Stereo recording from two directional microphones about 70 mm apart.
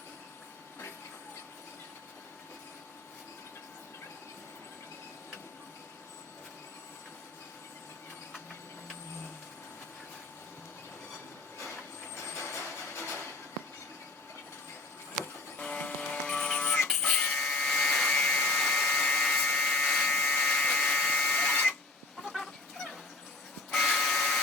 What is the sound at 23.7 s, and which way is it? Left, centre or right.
Mechanisms, centre.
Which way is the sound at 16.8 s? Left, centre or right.
Centre.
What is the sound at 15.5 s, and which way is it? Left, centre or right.
Music, centre.